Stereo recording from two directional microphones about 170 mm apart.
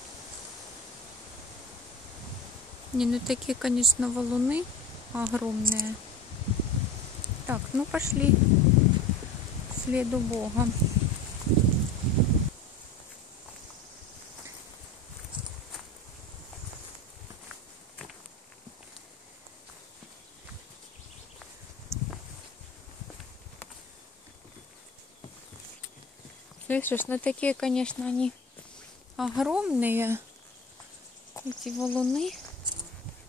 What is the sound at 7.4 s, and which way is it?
Speech, 10° right (ahead or behind).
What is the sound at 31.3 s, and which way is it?
Cricket, 20° left (ahead or behind).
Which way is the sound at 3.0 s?
5° right (ahead or behind).